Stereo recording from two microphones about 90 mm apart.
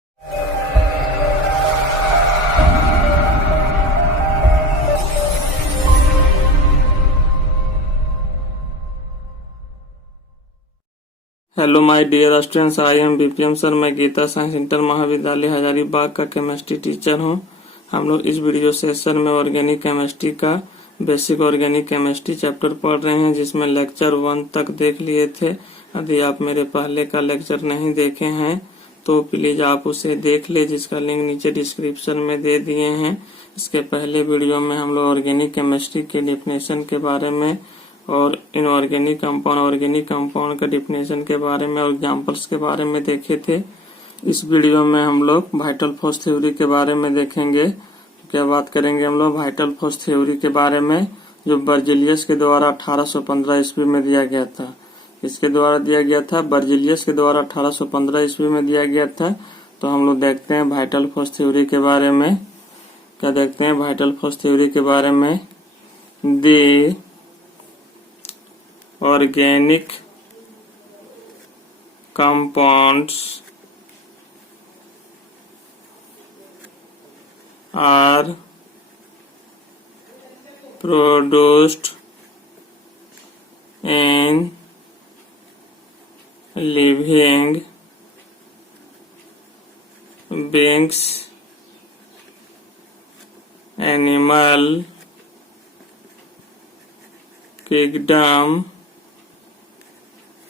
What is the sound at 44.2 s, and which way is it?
Speech, 60° left (ahead or behind).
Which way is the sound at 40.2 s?
90° left.